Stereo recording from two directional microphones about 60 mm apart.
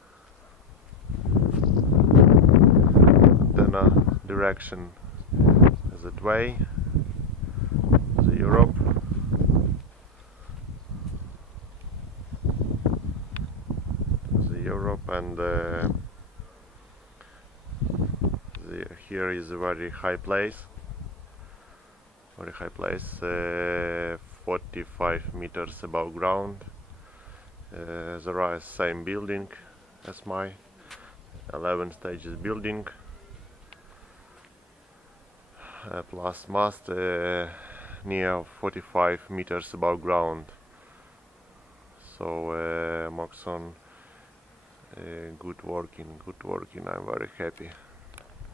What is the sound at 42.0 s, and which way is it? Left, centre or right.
Speech, right.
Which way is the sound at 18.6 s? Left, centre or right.
Right.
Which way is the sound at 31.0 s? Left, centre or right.
Centre.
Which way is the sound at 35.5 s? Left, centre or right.
Right.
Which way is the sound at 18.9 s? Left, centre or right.
Centre.